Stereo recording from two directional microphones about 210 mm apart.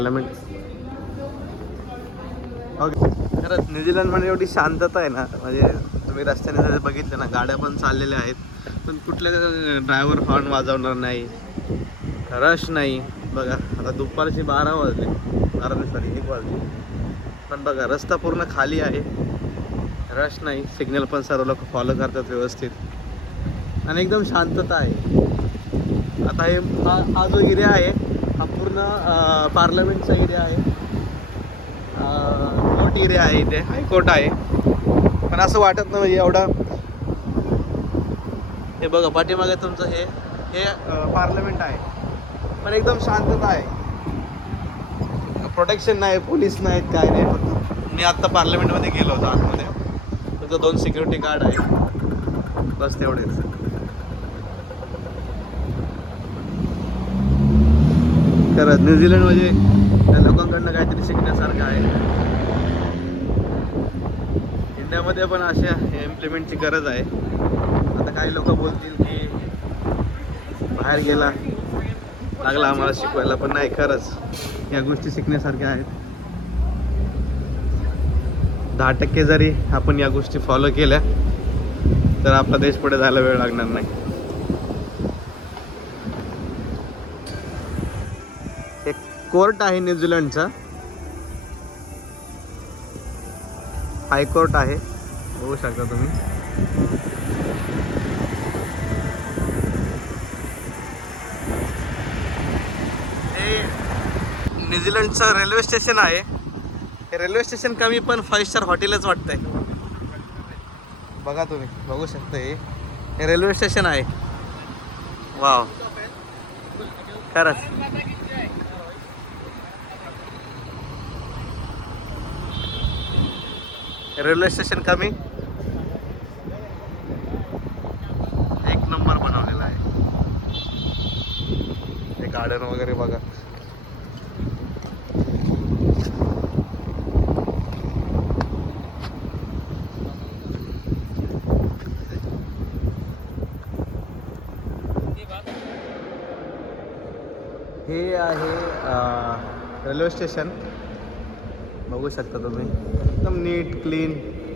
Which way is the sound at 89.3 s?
Centre (ahead or behind).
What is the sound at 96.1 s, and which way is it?
Vehicle, centre (ahead or behind).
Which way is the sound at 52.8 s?
10° right (ahead or behind).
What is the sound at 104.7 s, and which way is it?
Speech, 10° right (ahead or behind).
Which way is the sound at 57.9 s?
Centre (ahead or behind).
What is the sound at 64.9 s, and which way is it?
Speech, 10° left (ahead or behind).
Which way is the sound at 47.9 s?
5° right (ahead or behind).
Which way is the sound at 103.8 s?
Centre (ahead or behind).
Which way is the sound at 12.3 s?
5° left (ahead or behind).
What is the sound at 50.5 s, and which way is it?
Speech, centre (ahead or behind).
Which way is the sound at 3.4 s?
5° right (ahead or behind).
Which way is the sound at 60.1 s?
15° left (ahead or behind).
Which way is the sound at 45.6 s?
15° right (ahead or behind).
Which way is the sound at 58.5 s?
15° right (ahead or behind).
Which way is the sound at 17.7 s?
Centre (ahead or behind).